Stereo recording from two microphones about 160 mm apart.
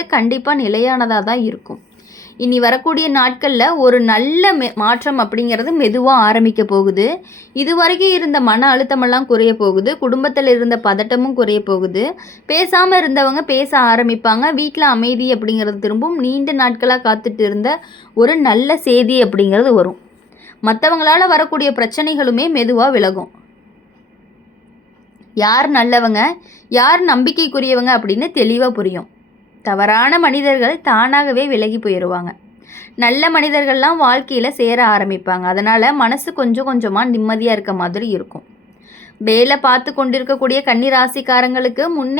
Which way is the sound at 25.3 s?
25° left (ahead or behind).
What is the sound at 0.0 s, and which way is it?
A woman's voice, 20° left (ahead or behind).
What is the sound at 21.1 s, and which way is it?
Speech, 20° left (ahead or behind).